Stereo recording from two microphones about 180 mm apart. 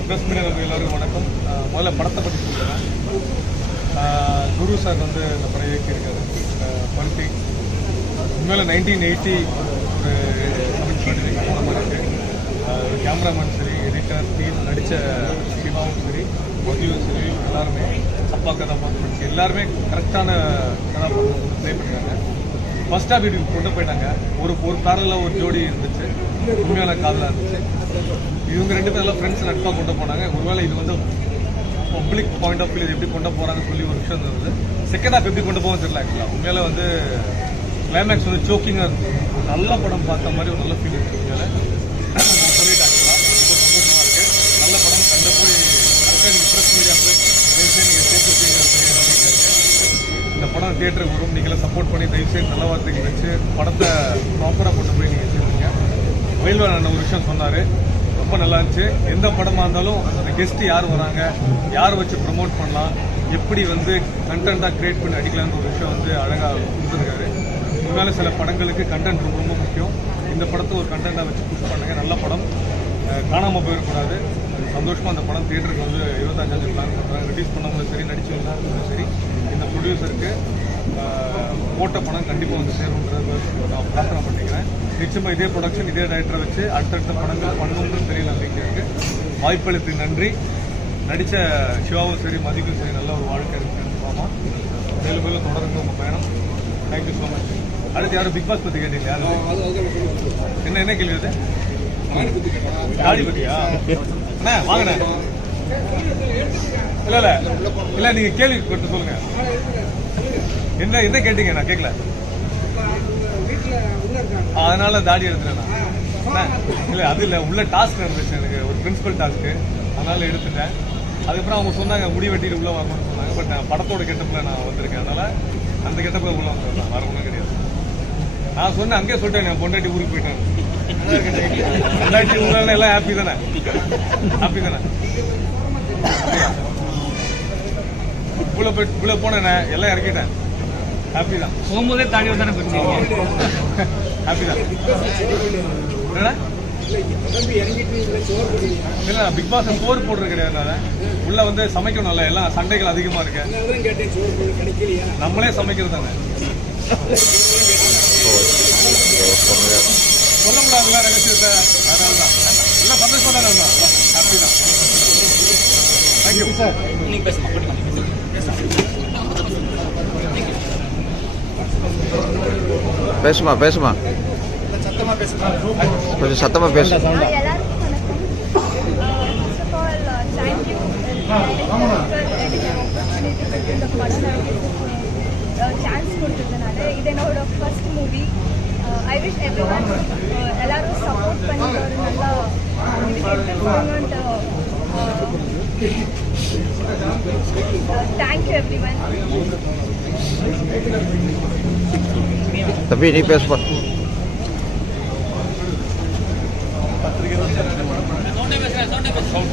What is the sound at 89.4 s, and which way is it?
Speech, 15° right (ahead or behind).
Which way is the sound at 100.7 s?
10° right (ahead or behind).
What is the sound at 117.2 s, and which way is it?
Speech, 15° right (ahead or behind).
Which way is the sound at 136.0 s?
25° right (ahead or behind).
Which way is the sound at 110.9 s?
10° right (ahead or behind).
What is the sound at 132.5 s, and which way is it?
Speech, 15° right (ahead or behind).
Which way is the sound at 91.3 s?
15° right (ahead or behind).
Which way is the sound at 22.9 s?
20° right (ahead or behind).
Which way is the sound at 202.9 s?
10° left (ahead or behind).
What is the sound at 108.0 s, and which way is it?
Speech, 10° right (ahead or behind).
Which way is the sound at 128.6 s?
15° right (ahead or behind).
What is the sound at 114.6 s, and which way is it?
Speech, 15° right (ahead or behind).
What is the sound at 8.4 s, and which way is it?
Speech, 20° right (ahead or behind).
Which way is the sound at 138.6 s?
15° right (ahead or behind).